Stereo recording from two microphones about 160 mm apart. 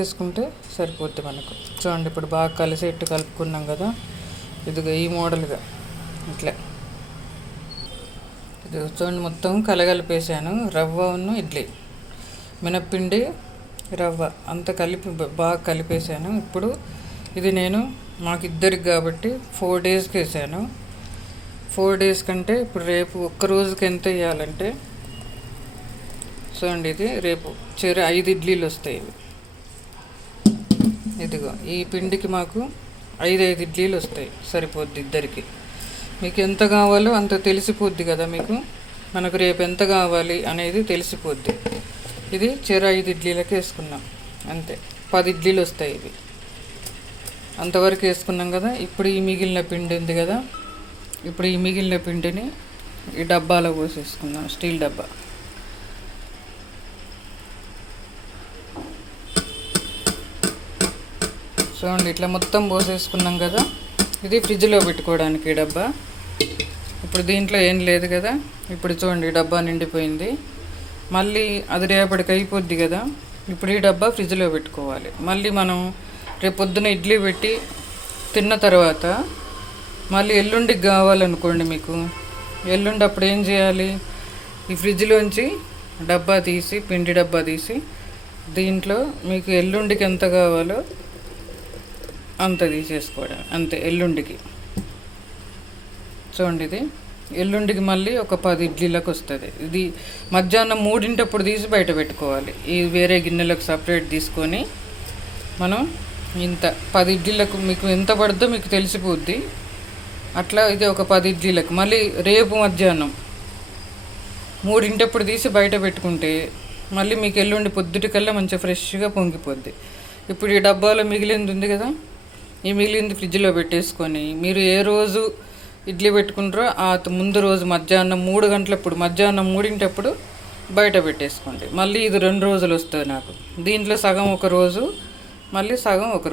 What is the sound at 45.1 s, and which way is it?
Speech, 5° right (ahead or behind).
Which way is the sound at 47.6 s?
Centre (ahead or behind).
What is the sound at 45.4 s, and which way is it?
Speech, centre (ahead or behind).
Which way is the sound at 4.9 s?
5° right (ahead or behind).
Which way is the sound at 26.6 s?
Centre (ahead or behind).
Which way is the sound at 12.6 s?
5° right (ahead or behind).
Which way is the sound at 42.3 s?
Centre (ahead or behind).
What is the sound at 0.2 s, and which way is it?
Speech, 10° right (ahead or behind).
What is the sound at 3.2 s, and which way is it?
Speech, 20° right (ahead or behind).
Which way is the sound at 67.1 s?
Centre (ahead or behind).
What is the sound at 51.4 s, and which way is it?
Speech, 5° right (ahead or behind).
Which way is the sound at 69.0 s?
5° left (ahead or behind).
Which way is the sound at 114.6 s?
Centre (ahead or behind).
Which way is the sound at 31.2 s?
Centre (ahead or behind).